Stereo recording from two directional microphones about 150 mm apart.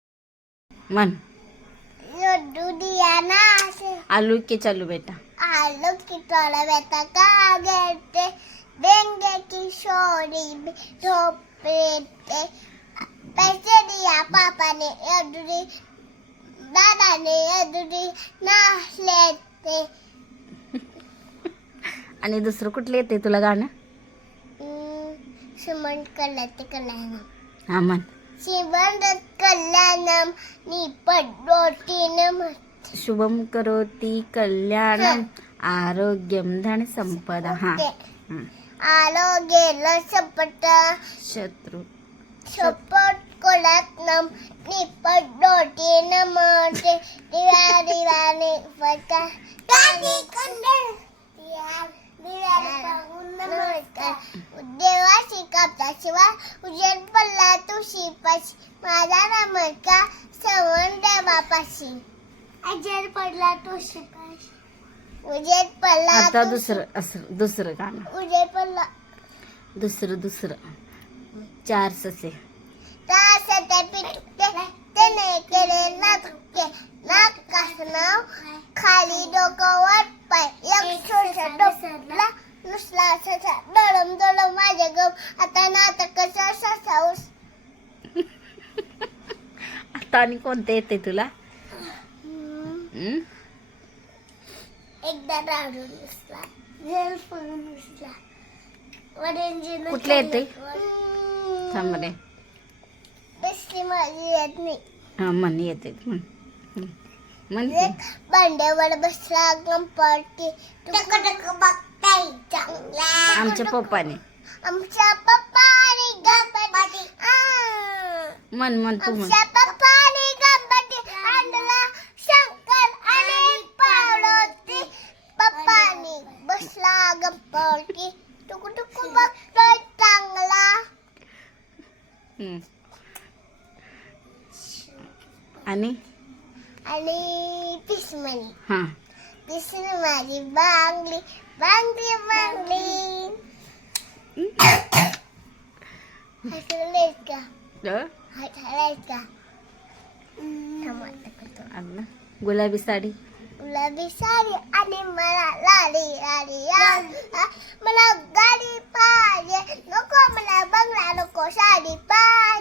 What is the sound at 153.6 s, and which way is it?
Child singing, 25° left (ahead or behind).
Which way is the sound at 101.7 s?
Centre (ahead or behind).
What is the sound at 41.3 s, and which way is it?
A woman's voice, 10° left (ahead or behind).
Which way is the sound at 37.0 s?
15° left (ahead or behind).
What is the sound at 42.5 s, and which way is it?
Child singing, 25° left (ahead or behind).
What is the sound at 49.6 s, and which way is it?
Child singing, 5° right (ahead or behind).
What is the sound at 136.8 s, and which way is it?
Child singing, 20° left (ahead or behind).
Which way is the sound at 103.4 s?
30° left (ahead or behind).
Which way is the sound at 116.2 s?
25° left (ahead or behind).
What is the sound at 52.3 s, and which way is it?
Babbling, 20° right (ahead or behind).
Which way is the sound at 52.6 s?
20° left (ahead or behind).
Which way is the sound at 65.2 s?
25° left (ahead or behind).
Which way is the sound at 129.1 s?
25° left (ahead or behind).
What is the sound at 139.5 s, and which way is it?
A child's voice, 20° left (ahead or behind).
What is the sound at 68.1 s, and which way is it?
A child's voice, 25° left (ahead or behind).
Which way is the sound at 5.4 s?
20° left (ahead or behind).